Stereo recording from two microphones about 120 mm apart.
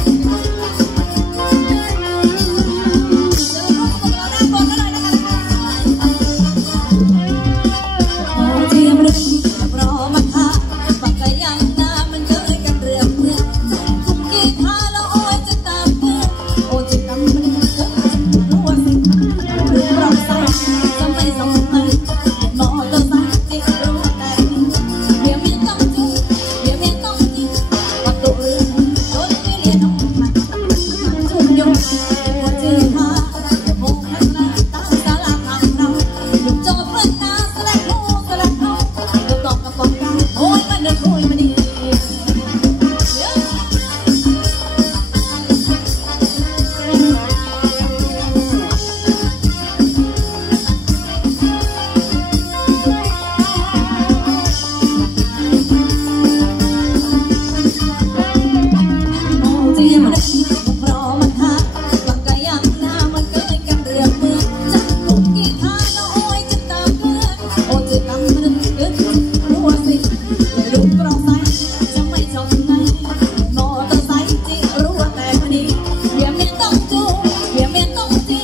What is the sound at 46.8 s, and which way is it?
Music, 30° left (ahead or behind).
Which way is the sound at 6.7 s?
25° left (ahead or behind).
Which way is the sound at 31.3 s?
25° left (ahead or behind).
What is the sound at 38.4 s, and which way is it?
Music, 25° left (ahead or behind).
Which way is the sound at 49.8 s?
20° left (ahead or behind).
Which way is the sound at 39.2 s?
25° left (ahead or behind).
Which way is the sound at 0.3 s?
25° left (ahead or behind).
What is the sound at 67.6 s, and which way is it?
Music, 25° left (ahead or behind).